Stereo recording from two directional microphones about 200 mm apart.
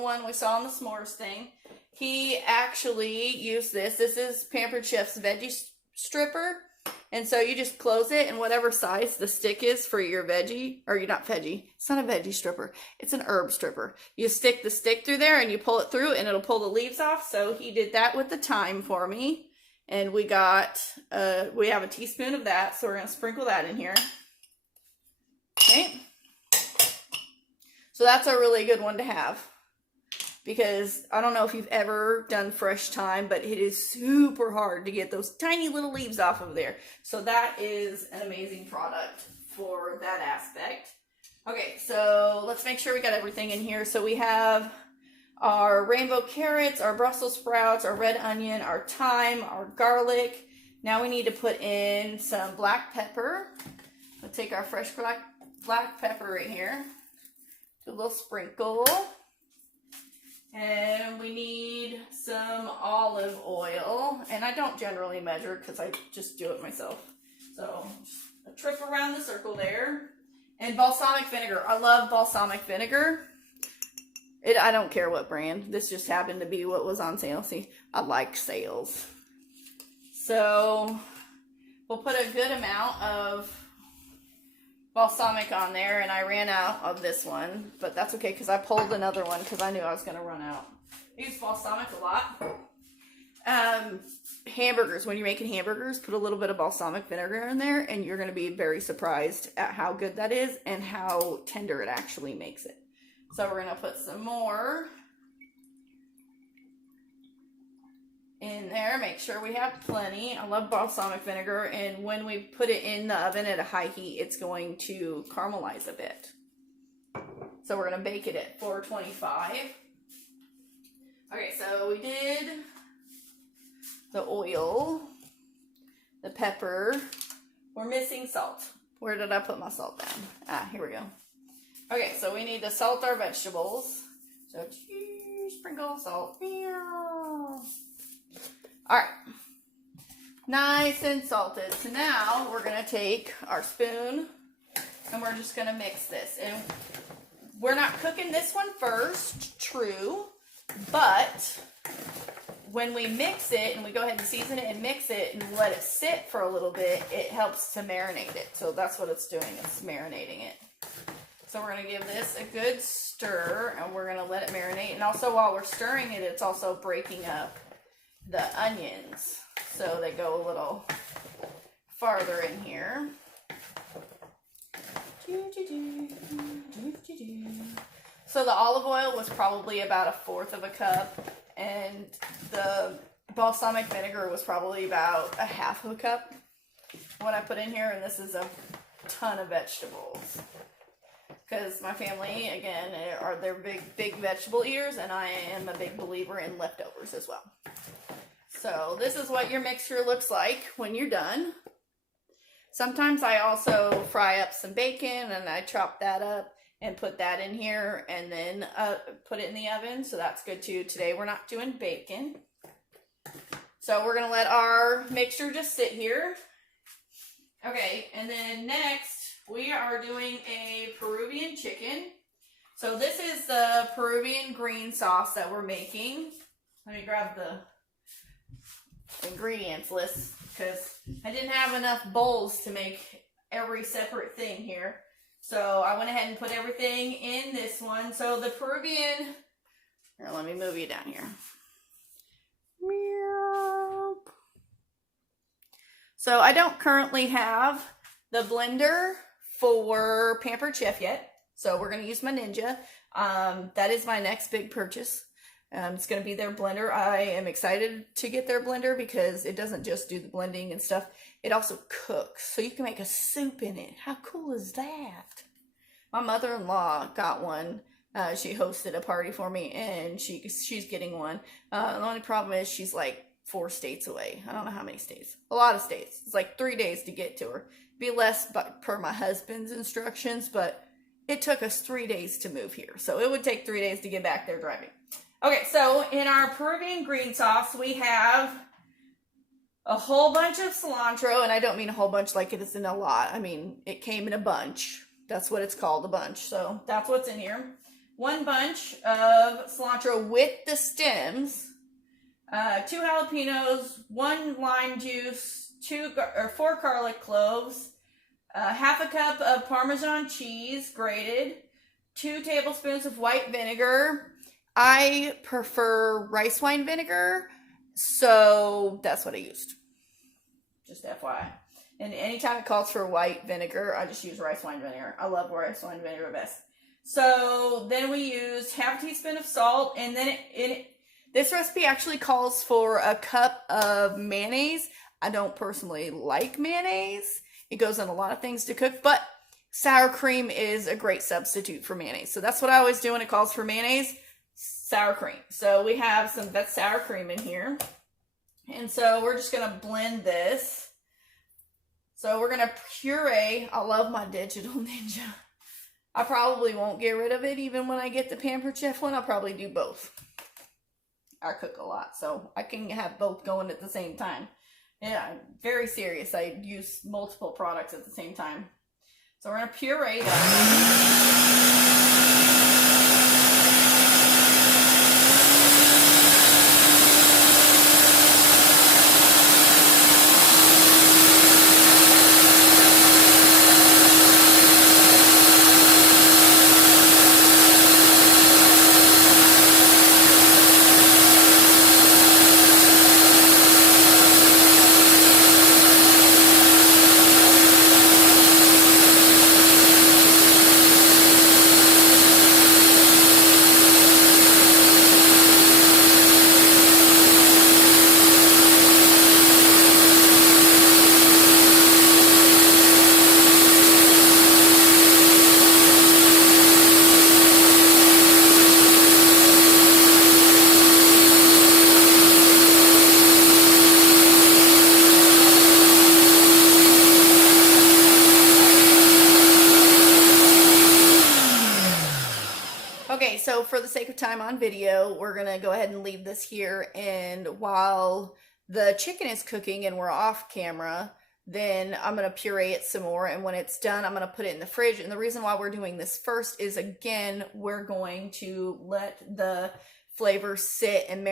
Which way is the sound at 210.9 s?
5° left (ahead or behind).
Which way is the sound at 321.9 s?
5° left (ahead or behind).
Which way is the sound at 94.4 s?
5° left (ahead or behind).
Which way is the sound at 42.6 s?
5° left (ahead or behind).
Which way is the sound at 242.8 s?
10° right (ahead or behind).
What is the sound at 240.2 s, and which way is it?
A woman's voice, 5° left (ahead or behind).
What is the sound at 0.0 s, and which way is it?
Speech, 5° left (ahead or behind).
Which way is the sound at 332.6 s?
Centre (ahead or behind).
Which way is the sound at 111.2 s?
5° left (ahead or behind).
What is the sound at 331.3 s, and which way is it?
A woman's voice, 5° left (ahead or behind).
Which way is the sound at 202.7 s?
5° left (ahead or behind).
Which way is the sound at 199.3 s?
5° left (ahead or behind).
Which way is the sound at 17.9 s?
5° left (ahead or behind).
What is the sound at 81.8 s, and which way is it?
Speech, 5° left (ahead or behind).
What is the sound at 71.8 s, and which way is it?
Speech, 10° left (ahead or behind).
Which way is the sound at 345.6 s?
Centre (ahead or behind).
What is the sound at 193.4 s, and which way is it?
A woman's voice, 5° left (ahead or behind).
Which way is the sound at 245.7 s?
10° right (ahead or behind).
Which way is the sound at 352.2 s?
Centre (ahead or behind).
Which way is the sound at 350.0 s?
Centre (ahead or behind).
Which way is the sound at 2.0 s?
5° left (ahead or behind).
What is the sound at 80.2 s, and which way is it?
Speech, 5° left (ahead or behind).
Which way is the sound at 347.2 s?
5° left (ahead or behind).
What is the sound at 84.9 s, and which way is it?
Speech, 5° left (ahead or behind).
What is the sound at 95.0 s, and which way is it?
Speech, 5° left (ahead or behind).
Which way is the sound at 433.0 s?
5° left (ahead or behind).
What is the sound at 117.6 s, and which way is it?
Speech, 5° right (ahead or behind).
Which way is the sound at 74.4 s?
5° left (ahead or behind).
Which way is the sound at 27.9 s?
5° left (ahead or behind).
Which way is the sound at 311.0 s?
Centre (ahead or behind).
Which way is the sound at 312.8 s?
5° left (ahead or behind).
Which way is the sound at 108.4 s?
10° left (ahead or behind).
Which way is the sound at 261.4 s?
5° left (ahead or behind).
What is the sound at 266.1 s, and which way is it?
A woman's voice, 5° left (ahead or behind).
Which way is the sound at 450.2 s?
Centre (ahead or behind).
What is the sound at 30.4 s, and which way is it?
Speech, centre (ahead or behind).